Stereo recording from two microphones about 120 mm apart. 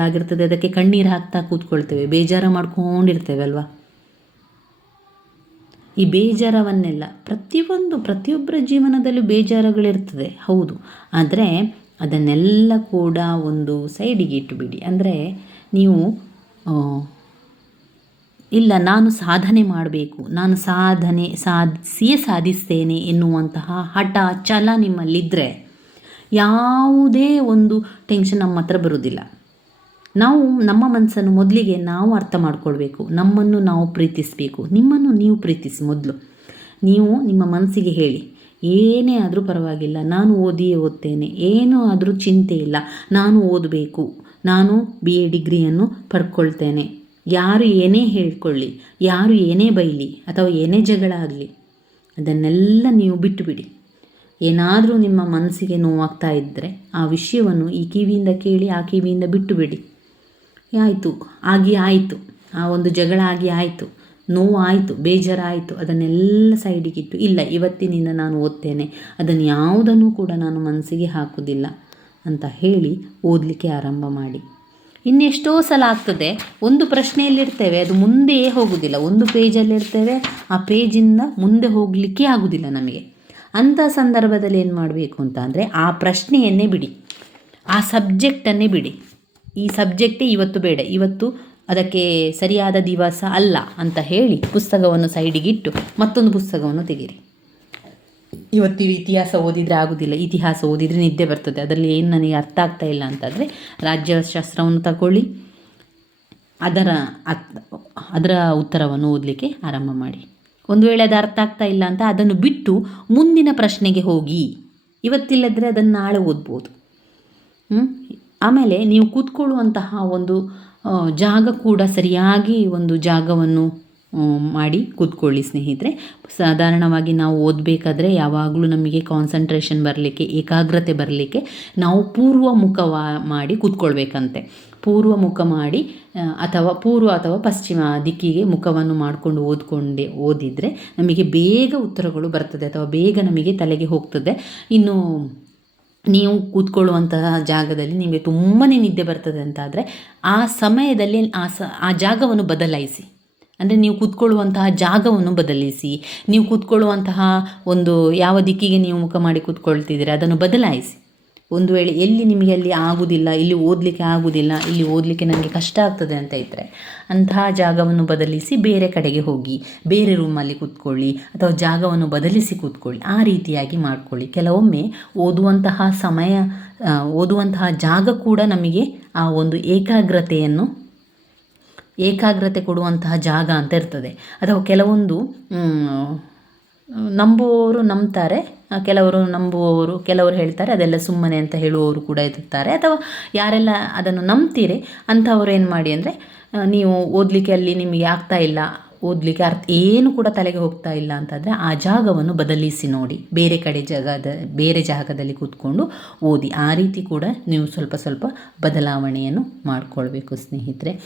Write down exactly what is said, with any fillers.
ಆಗಿರ್ತದೆ, ಅದಕ್ಕೆ ಕಣ್ಣೀರು ಹಾಕ್ತಾ ಕೂತ್ಕೊಳ್ತೇವೆ, ಬೇಜಾರು ಮಾಡ್ಕೊಂಡಿರ್ತೇವೆ ಅಲ್ವಾ. ಈ ಬೇಜಾರವನ್ನೆಲ್ಲ ಪ್ರತಿಯೊಂದು ಪ್ರತಿಯೊಬ್ಬರ ಜೀವನದಲ್ಲೂ ಬೇಜಾರುಗಳಿರ್ತದೆ, ಹೌದು. ಆದರೆ ಅದನ್ನೆಲ್ಲ ಕೂಡ ಒಂದು ಸೈಡಿಗೆ ಇಟ್ಟುಬಿಡಿ. ಅಂದರೆ ನೀವು ಇಲ್ಲ ನಾನು ಸಾಧನೆ ಮಾಡಬೇಕು, ನಾನು ಸಾಧನೆ ಸಾಧಿಸಿಯೇ ಸಾಧಿಸ್ತೇನೆ ಎನ್ನುವಂತಹ ಹಠ ಛಲ ನಿಮ್ಮಲ್ಲಿದ್ದರೆ ಯಾವುದೇ ಒಂದು ಟೆನ್ಷನ್ ನಮ್ಮ ಹತ್ರ ಬರೋದಿಲ್ಲ. ನಾವು ನಮ್ಮ ಮನಸ್ಸನ್ನು ಮೊದಲಿಗೆ ನಾವು ಅರ್ಥ ಮಾಡ್ಕೊಳ್ಬೇಕು, ನಮ್ಮನ್ನು ನಾವು ಪ್ರೀತಿಸಬೇಕು. ನಿಮ್ಮನ್ನು ನೀವು ಪ್ರೀತಿಸಿ ಮೊದಲು. ನೀವು ನಿಮ್ಮ ಮನಸ್ಸಿಗೆ ಹೇಳಿ, ಏನೇ ಆದರೂ ಪರವಾಗಿಲ್ಲ, ನಾನು ಓದಿಯೇ ಓದ್ತೇನೆ, ಏನೂ ಆದರೂ ಚಿಂತೆ ಇಲ್ಲ, ನಾನು ಓದಬೇಕು, ನಾನು ಬಿ ಎ ಡಿಗ್ರಿಯನ್ನು ಪಡ್ಕೊಳ್ತೇನೆ. ಯಾರು ಏನೇ ಹೇಳ್ಕೊಳ್ಳಿ, ಯಾರು ಏನೇ ಬೈಲಿ ಅಥವಾ ಏನೇ ಜಗಳ ಆಗಲಿ, ಅದನ್ನೆಲ್ಲ ನೀವು ಬಿಟ್ಟುಬಿಡಿ. ಏನಾದರೂ ನಿಮ್ಮ ಮನಸ್ಸಿಗೆ ನೋವಾಗ್ತಾ ಇದ್ದರೆ ಆ ವಿಷಯವನ್ನು ಈ ಕಿವಿಯಿಂದ ಕೇಳಿ ಆ ಕಿವಿಯಿಂದ ಬಿಟ್ಟುಬಿಡಿ. ಆಯಿತು, ಆಗಿ ಆಯಿತು, ಆ ಒಂದು ಜಗಳ ಆಗಿ ಆಯಿತು, ನೋವು ಆಯಿತು, ಬೇಜಾರಾಯಿತು, ಅದನ್ನೆಲ್ಲ ಸೈಡಿಗಿಟ್ಟು ಇಲ್ಲ ಇವತ್ತಿನಿಂದ ನಾನು ಓದ್ತೇನೆ, ಅದನ್ನು ಯಾವುದನ್ನು ಕೂಡ ನಾನು ಮನಸ್ಸಿಗೆ ಹಾಕೋದಿಲ್ಲ ಅಂತ ಹೇಳಿ ಓದಲಿಕ್ಕೆ ಆರಂಭ ಮಾಡಿ. ಇನ್ನೆಷ್ಟೋ ಸಲ ಆಗ್ತದೆ, ಒಂದು ಪ್ರಶ್ನೆಯಲ್ಲಿರ್ತೇವೆ, ಅದು ಮುಂದೆ ಹೋಗೋದಿಲ್ಲ, ಒಂದು ಪೇಜಲ್ಲಿರ್ತೇವೆ, ಆ ಪೇಜಿಂದ ಮುಂದೆ ಹೋಗಲಿಕ್ಕೆ ಆಗೋದಿಲ್ಲ ನಮಗೆ. ಅಂಥ ಸಂದರ್ಭದಲ್ಲಿ ಏನು ಮಾಡಬೇಕು ಅಂತ ಅಂದರೆ ಆ ಪ್ರಶ್ನೆಯನ್ನೇ ಬಿಡಿ, ಆ ಸಬ್ಜೆಕ್ಟನ್ನೇ ಬಿಡಿ. ಈ ಸಬ್ಜೆಕ್ಟೇ ಇವತ್ತು ಬೇಡ, ಇವತ್ತು ಅದಕ್ಕೆ ಸರಿಯಾದ ದಿವಸ ಅಲ್ಲ ಅಂತ ಹೇಳಿ ಪುಸ್ತಕವನ್ನು ಸೈಡಿಗಿಟ್ಟು ಮತ್ತೊಂದು ಪುಸ್ತಕವನ್ನು ತೆಗೀರಿ. ಇವತ್ತು ಇತಿಹಾಸ ಓದಿದರೆ ಆಗೋದಿಲ್ಲ, ಇತಿಹಾಸ ಓದಿದರೆ ನಿದ್ದೆ ಬರ್ತದೆ, ಅದರಲ್ಲಿ ಏನು ನನಗೆ ಅರ್ಥ ಆಗ್ತಾ ಇಲ್ಲ ಅಂತಂದರೆ ರಾಜ್ಯಶಾಸ್ತ್ರವನ್ನು ತಗೊಳ್ಳಿ, ಅದರ ಅದರ ಉತ್ತರವನ್ನು ಓದಲಿಕ್ಕೆ ಆರಂಭ ಮಾಡಿ. ಒಂದು ವೇಳೆ ಅದು ಅರ್ಥ ಆಗ್ತಾ ಇಲ್ಲ ಅಂತ ಅದನ್ನು ಬಿಟ್ಟು ಮುಂದಿನ ಪ್ರಶ್ನೆಗೆ ಹೋಗಿ. ಇವತ್ತಿಲ್ಲದ್ರೆ ಅದನ್ನು ನಾಳೆ ಓದ್ಬೋದು. ಆಮೇಲೆ ನೀವು ಕೂತ್ಕೊಳ್ಳುವಂತಹ ಒಂದು ಜಾಗ ಕೂಡ ಸರಿಯಾಗಿ ಒಂದು ಜಾಗವನ್ನು ಮಾಡಿ ಕೂತ್ಕೊಳ್ಳಿ ಸ್ನೇಹಿತರೆ. ಸಾಧಾರಣವಾಗಿ ನಾವು ಓದಬೇಕಾದ್ರೆ ಯಾವಾಗಲೂ ನಮಗೆ ಕಾನ್ಸಂಟ್ರೇಷನ್ ಬರಲಿಕ್ಕೆ, ಏಕಾಗ್ರತೆ ಬರಲಿಕ್ಕೆ ನಾವು ಪೂರ್ವ ಮುಖವ ಮಾಡಿ ಕೂತ್ಕೊಳ್ಬೇಕಂತೆ. ಪೂರ್ವ ಮುಖ ಮಾಡಿ ಅಥವಾ ಪೂರ್ವ ಅಥವಾ ಪಶ್ಚಿಮ ದಿಕ್ಕಿಗೆ ಮುಖವನ್ನು ಮಾಡಿಕೊಂಡು ಓದ್ಕೊಂಡೆ ಓದಿದರೆ ನಮಗೆ ಬೇಗ ಉತ್ತರಗಳು ಬರ್ತದೆ ಅಥವಾ ಬೇಗ ನಮಗೆ ತಲೆಗೆ ಹೋಗ್ತದೆ. ಇನ್ನು ನೀವು ಕೂತ್ಕೊಳ್ಳುವಂತಹ ಜಾಗದಲ್ಲಿ ನಿಮಗೆ ತುಂಬಾ ನಿದ್ದೆ ಬರ್ತದೆ ಅಂತಾದರೆ ಆ ಸಮಯದಲ್ಲಿ ಆ ಸ ಆ ಜಾಗವನ್ನು ಬದಲಾಯಿಸಿ. ಅಂದರೆ ನೀವು ಕೂತ್ಕೊಳ್ಳುವಂತಹ ಜಾಗವನ್ನು ಬದಲಿಸಿ, ನೀವು ಕೂತ್ಕೊಳ್ಳುವಂತಹ ಒಂದು ಯಾವ ದಿಕ್ಕಿಗೆ ನೀವು ಮುಖ ಮಾಡಿ ಕೂತ್ಕೊಳ್ತಿದ್ದೀರಿ ಅದನ್ನು ಬದಲಾಯಿಸಿ. ಒಂದು ವೇಳೆ ಎಲ್ಲಿ ನಿಮಗೆ ಅಲ್ಲಿ ಆಗೋದಿಲ್ಲ, ಇಲ್ಲಿ ಓದಲಿಕ್ಕೆ ಆಗೋದಿಲ್ಲ, ಇಲ್ಲಿ ಓದಲಿಕ್ಕೆ ನನಗೆ ಕಷ್ಟ ಆಗ್ತದೆ ಅಂತ ಇದ್ದರೆ ಅಂತಹ ಜಾಗವನ್ನು ಬದಲಿಸಿ ಬೇರೆ ಕಡೆಗೆ ಹೋಗಿ ಬೇರೆ ರೂಮಲ್ಲಿ ಕೂತ್ಕೊಳ್ಳಿ ಅಥವಾ ಜಾಗವನ್ನು ಬದಲಿಸಿ ಕೂತ್ಕೊಳ್ಳಿ. ಆ ರೀತಿಯಾಗಿ ಮಾಡಿಕೊಳ್ಳಿ. ಕೆಲವೊಮ್ಮೆ ಓದುವಂತಹ ಸಮಯ ಓದುವಂತಹ ಜಾಗ ಕೂಡ ನಮಗೆ ಆ ಒಂದು ಏಕಾಗ್ರತೆಯನ್ನು ಏಕಾಗ್ರತೆ ಕೊಡುವಂತಹ ಜಾಗ ಅಂತ ಇರ್ತದೆ. ಅಥವಾ ಕೆಲವೊಂದು ನಂಬುವವರು ನಂಬ್ತಾರೆ, ಕೆಲವರು ನಂಬುವವರು ಕೆಲವರು ಹೇಳ್ತಾರೆ ಅದೆಲ್ಲ ಸುಮ್ಮನೆ ಅಂತ ಹೇಳುವವರು ಕೂಡ ಇರ್ತಾರೆ. ಅಥವಾ ಯಾರೆಲ್ಲ ಅದನ್ನು ನಂಬ್ತೀರಿ ಅಂಥವ್ರು ಏನು ಮಾಡಿ ಅಂದರೆ, ನೀವು ಓದಲಿಕ್ಕೆ ಅಲ್ಲಿ ನಿಮಗೆ ಆಗ್ತಾ ಇಲ್ಲ, ಓದಲಿಕ್ಕೆ ಅರ್ಥ ಏನು ಕೂಡ ತಲೆಗೆ ಹೋಗ್ತಾ ಇಲ್ಲ ಅಂತಂದರೆ ಆ ಜಾಗವನ್ನು ಬದಲಿಸಿ ನೋಡಿ, ಬೇರೆ ಕಡೆ ಜಾಗದ ಬೇರೆ ಜಾಗದಲ್ಲಿ ಕೂತ್ಕೊಂಡು ಓದಿ. ಆ ರೀತಿ ಕೂಡ ನೀವು ಸ್ವಲ್ಪ ಸ್ವಲ್ಪ ಬದಲಾವಣೆಯನ್ನು ಮಾಡಿಕೊಳ್ಬೇಕು ಸ್ನೇಹಿತರೆ.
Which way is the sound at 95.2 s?
5° left (ahead or behind).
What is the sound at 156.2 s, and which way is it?
Speech, centre (ahead or behind).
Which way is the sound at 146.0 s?
15° right (ahead or behind).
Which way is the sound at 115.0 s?
20° right (ahead or behind).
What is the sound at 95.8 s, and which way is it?
A woman's voice, 20° right (ahead or behind).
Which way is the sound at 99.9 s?
20° right (ahead or behind).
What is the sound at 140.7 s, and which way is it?
Speech, 15° right (ahead or behind).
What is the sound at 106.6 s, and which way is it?
A woman's voice, 20° right (ahead or behind).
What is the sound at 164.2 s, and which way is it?
A woman's voice, 15° right (ahead or behind).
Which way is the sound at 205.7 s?
15° right (ahead or behind).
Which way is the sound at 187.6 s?
15° right (ahead or behind).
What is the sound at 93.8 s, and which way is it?
A woman's voice, 5° left (ahead or behind).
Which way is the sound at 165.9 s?
30° right (ahead or behind).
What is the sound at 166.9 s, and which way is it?
A woman's voice, 10° right (ahead or behind).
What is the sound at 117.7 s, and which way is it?
A woman's voice, 15° right (ahead or behind).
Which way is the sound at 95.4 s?
5° right (ahead or behind).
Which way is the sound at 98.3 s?
35° right (ahead or behind).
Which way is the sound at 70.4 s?
15° right (ahead or behind).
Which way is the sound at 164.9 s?
10° left (ahead or behind).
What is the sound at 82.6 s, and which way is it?
A woman's voice, 20° right (ahead or behind).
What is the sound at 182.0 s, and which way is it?
A woman's voice, 20° right (ahead or behind).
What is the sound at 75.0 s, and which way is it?
A woman's voice, 10° right (ahead or behind).